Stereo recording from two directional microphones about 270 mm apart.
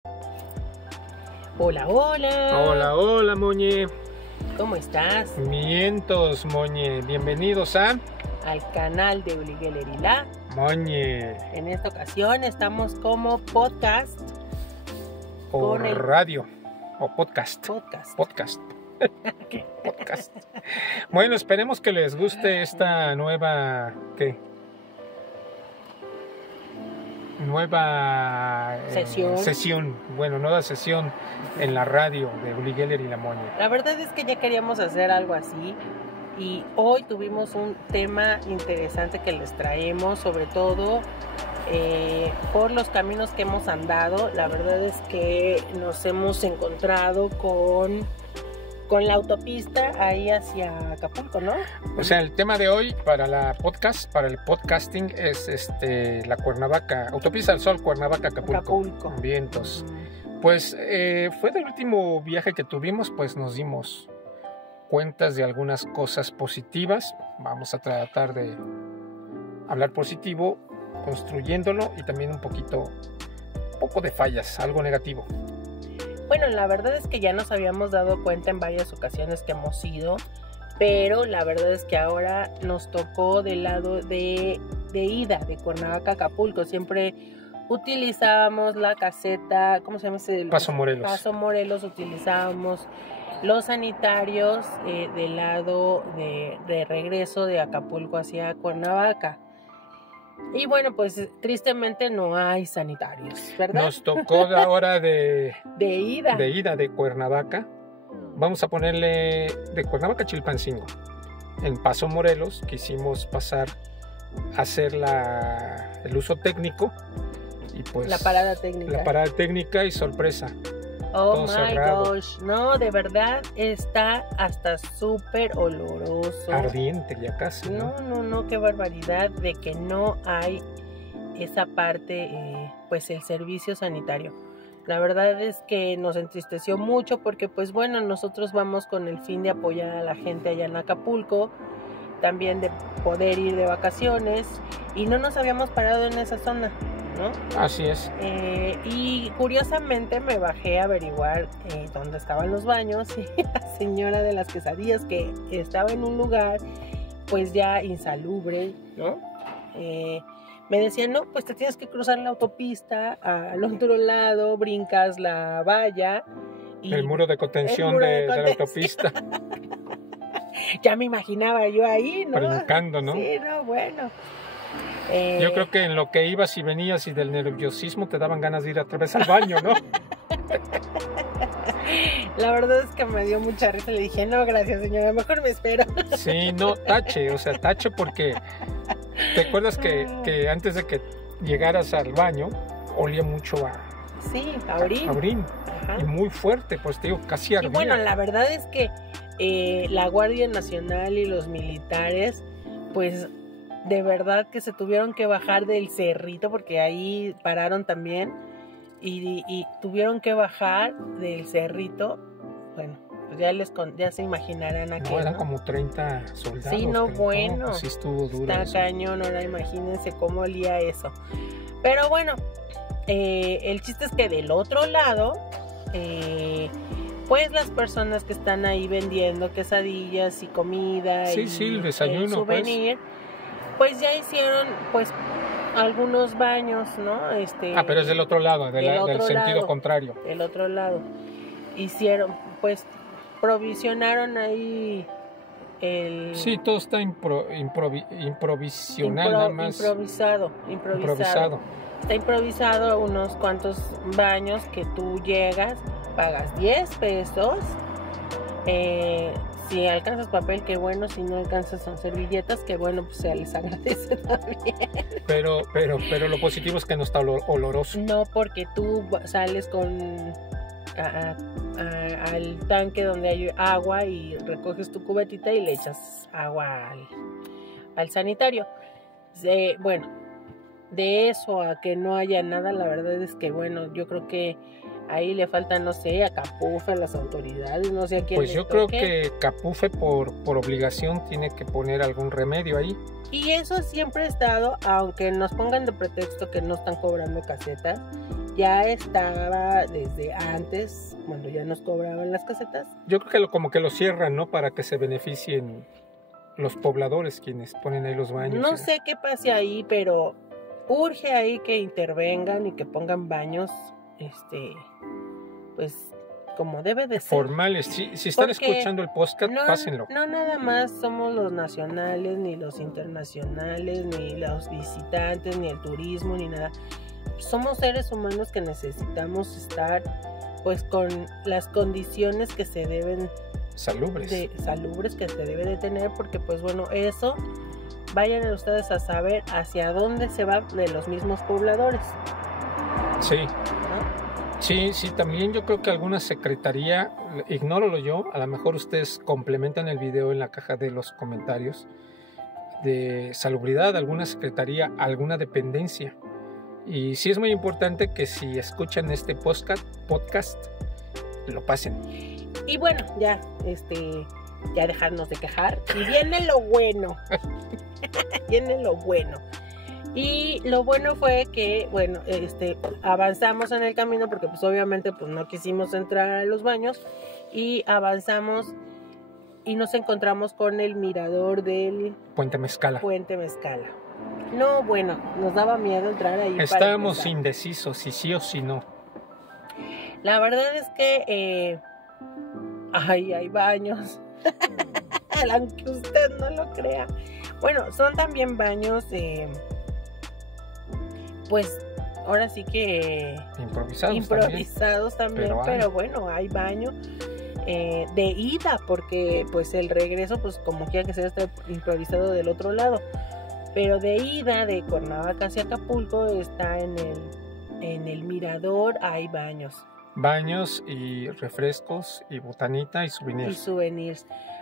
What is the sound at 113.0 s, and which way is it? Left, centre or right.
Speech, centre.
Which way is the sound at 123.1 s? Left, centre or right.
Centre.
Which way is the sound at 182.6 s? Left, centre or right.
Centre.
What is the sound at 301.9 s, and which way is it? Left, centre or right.
Music, centre.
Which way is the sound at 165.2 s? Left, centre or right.
Centre.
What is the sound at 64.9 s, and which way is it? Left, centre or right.
Speech, centre.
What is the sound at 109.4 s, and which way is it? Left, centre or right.
Speech, centre.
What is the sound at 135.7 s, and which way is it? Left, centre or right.
Speech, centre.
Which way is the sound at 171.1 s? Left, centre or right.
Centre.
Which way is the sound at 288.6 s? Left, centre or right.
Centre.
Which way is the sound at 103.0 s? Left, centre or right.
Centre.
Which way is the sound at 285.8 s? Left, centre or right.
Centre.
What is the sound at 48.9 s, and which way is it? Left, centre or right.
Speech, left.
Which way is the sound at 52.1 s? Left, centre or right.
Centre.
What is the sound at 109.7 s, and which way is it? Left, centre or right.
Speech, centre.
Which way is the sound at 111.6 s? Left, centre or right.
Centre.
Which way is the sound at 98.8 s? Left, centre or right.
Centre.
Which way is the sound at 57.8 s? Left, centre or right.
Centre.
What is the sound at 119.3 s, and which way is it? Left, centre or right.
A man's voice, centre.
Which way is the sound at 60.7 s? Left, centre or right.
Centre.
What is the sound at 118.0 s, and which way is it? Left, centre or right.
Speech, left.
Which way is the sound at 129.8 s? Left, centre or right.
Centre.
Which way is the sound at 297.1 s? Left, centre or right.
Centre.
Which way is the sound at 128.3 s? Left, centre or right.
Centre.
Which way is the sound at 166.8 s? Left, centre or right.
Centre.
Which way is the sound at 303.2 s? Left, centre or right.
Centre.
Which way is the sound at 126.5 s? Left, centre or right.
Centre.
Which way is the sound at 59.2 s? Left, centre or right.
Centre.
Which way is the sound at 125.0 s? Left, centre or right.
Centre.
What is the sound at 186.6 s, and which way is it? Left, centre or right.
Speech, centre.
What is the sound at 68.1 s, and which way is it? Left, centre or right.
Speech, centre.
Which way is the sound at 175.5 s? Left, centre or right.
Centre.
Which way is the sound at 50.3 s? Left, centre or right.
Centre.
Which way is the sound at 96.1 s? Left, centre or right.
Left.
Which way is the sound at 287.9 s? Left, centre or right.
Centre.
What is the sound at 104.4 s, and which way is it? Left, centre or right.
Speech, centre.